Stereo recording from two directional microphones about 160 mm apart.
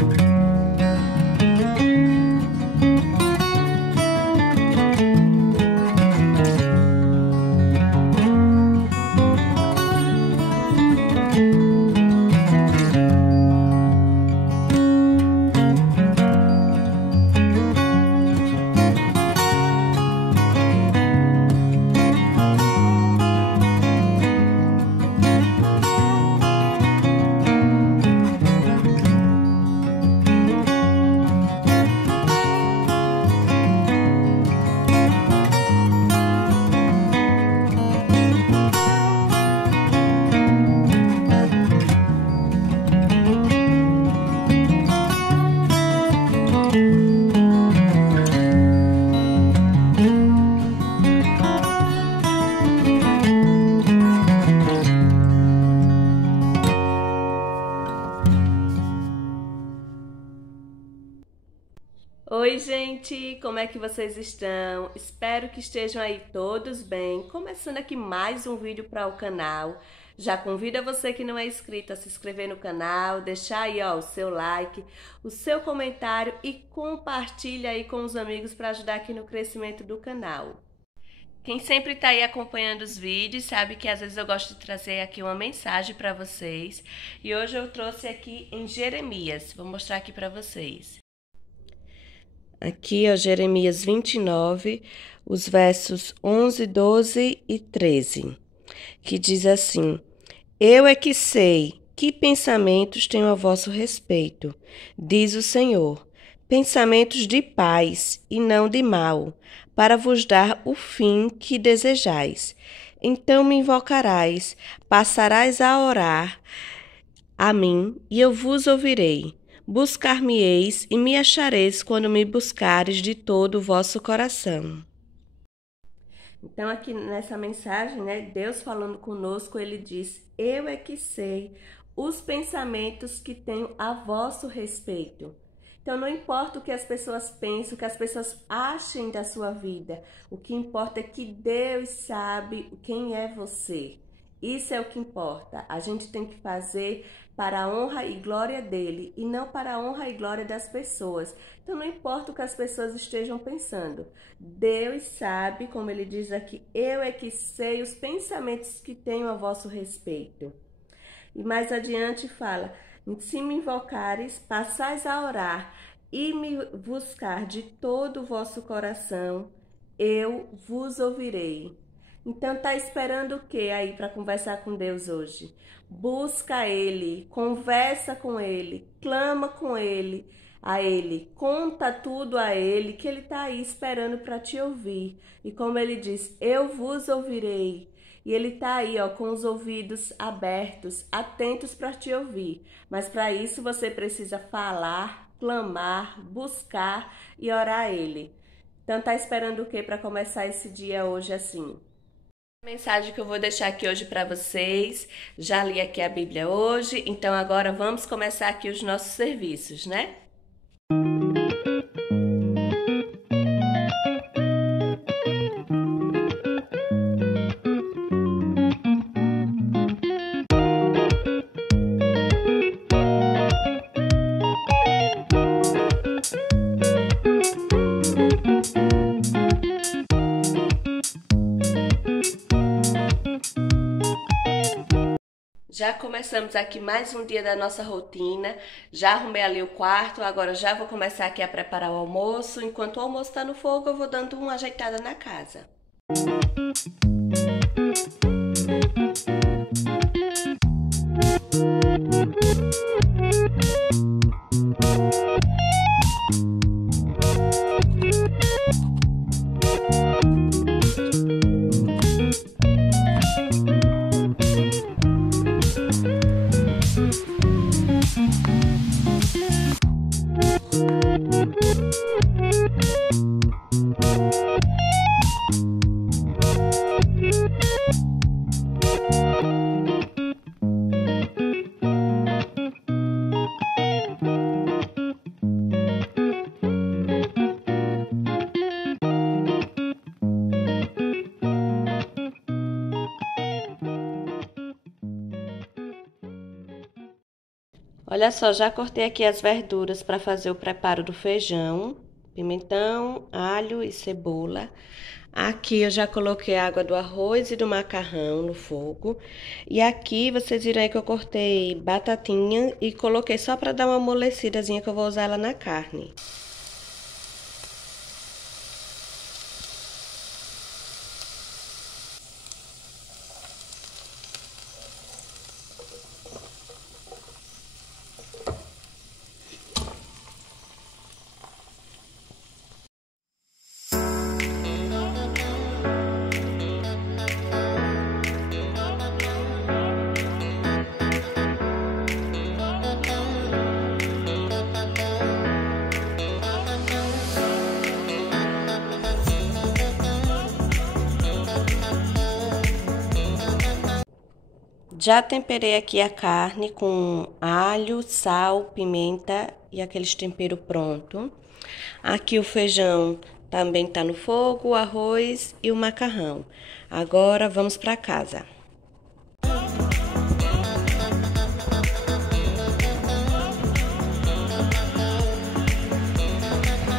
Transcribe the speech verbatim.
Oi gente, como é que vocês estão? Espero que estejam aí todos bem. Começando aqui mais um vídeo para o canal. Já convido a você que não é inscrito a se inscrever no canal, deixar aí ó, o seu like, o seu comentário e compartilha aí com os amigos para ajudar aqui no crescimento do canal. Quem sempre está aí acompanhando os vídeos sabe que às vezes eu gosto de trazer aqui uma mensagem para vocês. E hoje eu trouxe aqui em Jeremias, vou mostrar aqui para vocês. Aqui, ó, Jeremias vinte e nove, os versos onze, doze e treze, que diz assim: Eu é que sei que pensamentos tenho a vosso respeito, diz o Senhor, pensamentos de paz e não de mal, para vos dar o fim que desejais. Então me invocarás, passarás a orar a mim, e eu vos ouvirei. Buscar-me-eis e me achareis quando me buscares de todo o vosso coração. Então, aqui nessa mensagem, né, Deus falando conosco, ele diz: Eu é que sei os pensamentos que tenho a vosso respeito. Então, não importa o que as pessoas pensem, o que as pessoas achem da sua vida. O que importa é que Deus sabe quem é você. Isso é o que importa. A gente tem que fazer para a honra e glória dele e não para a honra e glória das pessoas. Então não importa o que as pessoas estejam pensando. Deus sabe, como ele diz aqui, eu é que sei os pensamentos que tenho a vosso respeito. E mais adiante fala: se me invocares, passais a orar e me buscar de todo o vosso coração, eu vos ouvirei. Então, tá esperando o que aí para conversar com Deus hoje? Busca Ele, conversa com Ele, clama com Ele, a Ele, conta tudo a Ele, que Ele tá aí esperando para te ouvir. E como Ele diz, eu vos ouvirei. E Ele tá aí, ó, com os ouvidos abertos, atentos para te ouvir. Mas para isso você precisa falar, clamar, buscar e orar a Ele. Então, tá esperando o que para começar esse dia hoje assim? A mensagem que eu vou deixar aqui hoje para vocês, já li aqui a Bíblia hoje, então agora vamos começar aqui os nossos serviços, né? Já começamos aqui mais um dia da nossa rotina, já arrumei ali o quarto, agora já vou começar aqui a preparar o almoço. Enquanto o almoço tá no fogo, eu vou dando uma ajeitada na casa. Olha só, já cortei aqui as verduras para fazer o preparo do feijão, pimentão, alho e cebola. Aqui eu já coloquei a água do arroz e do macarrão no fogo. E aqui vocês viram aí que eu cortei batatinha e coloquei só para dar uma amolecidazinha que eu vou usar ela na carne. Já temperei aqui a carne com alho, sal, pimenta e aqueles temperos pronto. Aqui o feijão também tá no fogo, o arroz e o macarrão. Agora vamos para casa.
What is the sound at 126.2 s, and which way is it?
Speech, 10° right (ahead or behind).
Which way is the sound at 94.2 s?
Centre (ahead or behind).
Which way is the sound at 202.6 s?
5° right (ahead or behind).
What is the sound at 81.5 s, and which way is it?
Speech, centre (ahead or behind).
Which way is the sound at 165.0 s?
10° right (ahead or behind).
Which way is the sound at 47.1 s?
Centre (ahead or behind).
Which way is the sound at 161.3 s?
10° right (ahead or behind).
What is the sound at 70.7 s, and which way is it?
Speech, centre (ahead or behind).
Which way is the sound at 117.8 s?
Centre (ahead or behind).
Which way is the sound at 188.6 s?
15° right (ahead or behind).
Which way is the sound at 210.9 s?
Centre (ahead or behind).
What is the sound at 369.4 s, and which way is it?
Music, centre (ahead or behind).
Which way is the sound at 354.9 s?
Centre (ahead or behind).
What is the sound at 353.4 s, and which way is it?
Music, centre (ahead or behind).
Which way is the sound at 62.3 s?
10° right (ahead or behind).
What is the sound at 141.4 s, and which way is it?
Speech, 15° right (ahead or behind).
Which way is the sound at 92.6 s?
Centre (ahead or behind).